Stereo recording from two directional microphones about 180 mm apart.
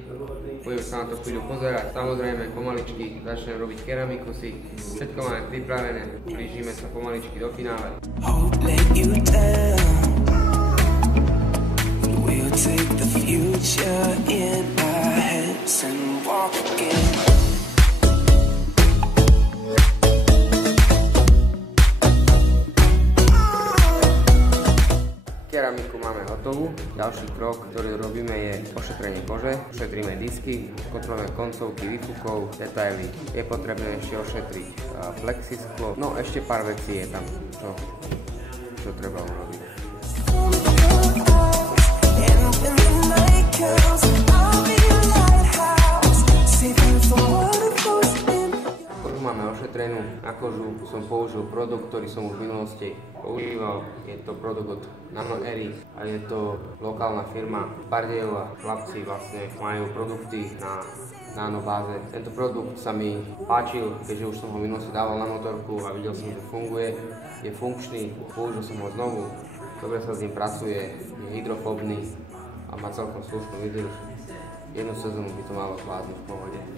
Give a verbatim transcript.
Moju sa na to prídu pozerať. Samozrejme, pomaličky začnem robiť keramikusy. Všetko máme pripravené, blížime sa pomaličky do finále. Keramiku máme hotovú. Ďalší krok, ktorý robíme, je ošetrenie kože. Ošetríme disky, kontrolujeme koncovky výfukov, detaily. Je potrebné ešte ošetriť plexisklo. No ešte pár vecí je tam, čo, čo treba urobiť. Máme ošetrenú na kožu, som použil produkt, ktorý som už v minulosti používal. Je to produkt od Nanoery a je to lokálna firma Bardejová. Chlapci vlastne majú produkty na nanobáze. Tento produkt sa mi páčil, keďže už som ho v minulosti dával na motorku a videl som, že funguje. Je funkčný, použil som ho znovu, dobre sa s ním pracuje, je hydrofóbny a má celkom slušnú výdrž. Jednu sezónu by to malo zvládnuť v pohode.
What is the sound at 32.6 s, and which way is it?
Speech, 15° right (ahead or behind).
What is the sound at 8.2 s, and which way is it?
Music, centre (ahead or behind).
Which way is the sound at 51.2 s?
15° right (ahead or behind).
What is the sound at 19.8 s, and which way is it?
Music, centre (ahead or behind).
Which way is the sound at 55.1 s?
15° right (ahead or behind).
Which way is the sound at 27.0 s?
20° right (ahead or behind).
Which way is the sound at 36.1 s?
15° right (ahead or behind).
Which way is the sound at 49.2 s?
15° right (ahead or behind).